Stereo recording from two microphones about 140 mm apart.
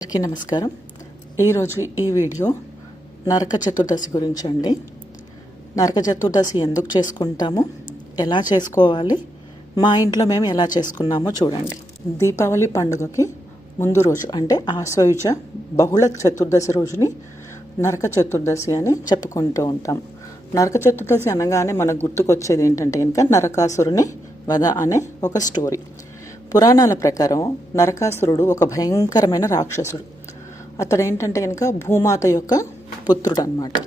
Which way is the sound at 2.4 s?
25° left (ahead or behind).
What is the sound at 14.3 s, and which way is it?
A woman's voice, 30° left (ahead or behind).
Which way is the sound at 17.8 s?
20° left (ahead or behind).